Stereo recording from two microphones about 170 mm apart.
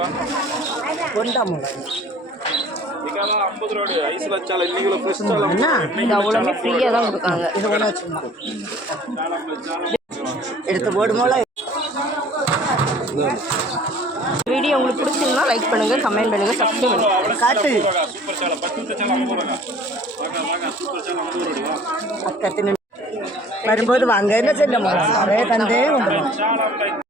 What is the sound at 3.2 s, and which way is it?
A man's voice, 40° right (ahead or behind).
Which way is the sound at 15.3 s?
5° right (ahead or behind).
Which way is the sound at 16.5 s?
45° right (ahead or behind).